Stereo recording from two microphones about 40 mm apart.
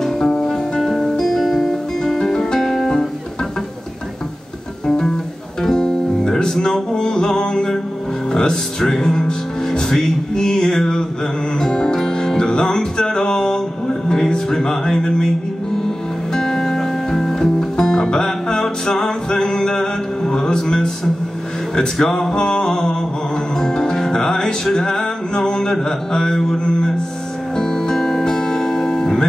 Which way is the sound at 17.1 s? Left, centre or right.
Centre.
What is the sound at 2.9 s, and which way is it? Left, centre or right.
Music, centre.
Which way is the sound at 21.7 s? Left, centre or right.
Centre.